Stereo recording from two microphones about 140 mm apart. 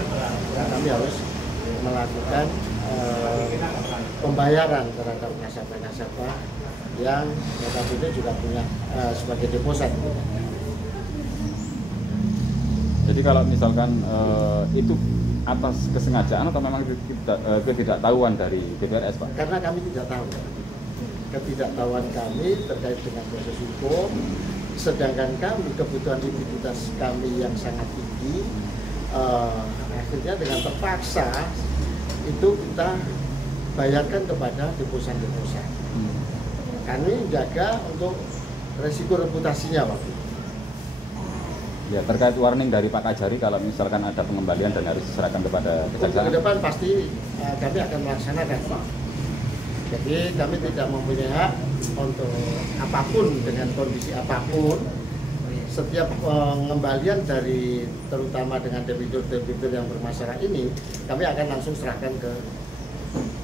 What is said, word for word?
Nah, kami harus melakukan uh, pembayaran terhadap nasabah-nasabah yang notabene juga punya uh, sebagai deposit. Jadi kalau misalkan uh, itu atas kesengajaan atau memang tidak, uh, ketidaktahuan dari B P R S, Pak? Karena kami tidak tahu. Ketidaktahuan kami terkait dengan proses hukum, sedangkan kami kebutuhan likuiditas kami yang sangat tinggi, uh, akhirnya dengan terpaksa itu kita bayarkan kepada deposan-deposan. Hmm. Kami jaga untuk resiko reputasinya waktu itu. Ya, terkait warning dari Pak Kajari kalau misalkan ada pengembalian dan harus diserahkan kepada kejaksaan. Ke depan pasti uh, kami akan melaksanakan, Pak. Jadi kami tidak mempunyai hak untuk apapun dengan kondisi apapun. Setiap pengembalian dari terutama dengan debitur-debitur yang bermasalah ini, kami akan langsung serahkan ke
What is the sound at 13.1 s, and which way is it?
Speech, 35° left (ahead or behind).